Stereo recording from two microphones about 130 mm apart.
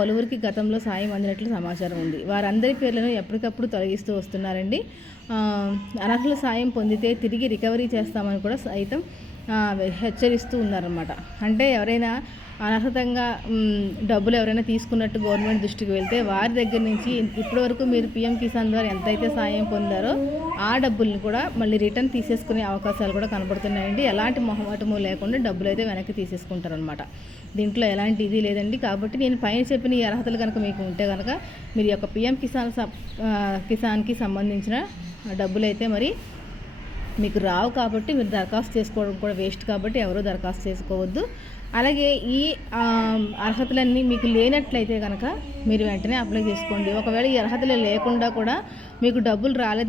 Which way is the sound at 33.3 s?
10° left (ahead or behind).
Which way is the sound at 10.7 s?
15° left (ahead or behind).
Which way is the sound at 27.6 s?
10° left (ahead or behind).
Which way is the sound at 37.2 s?
15° left (ahead or behind).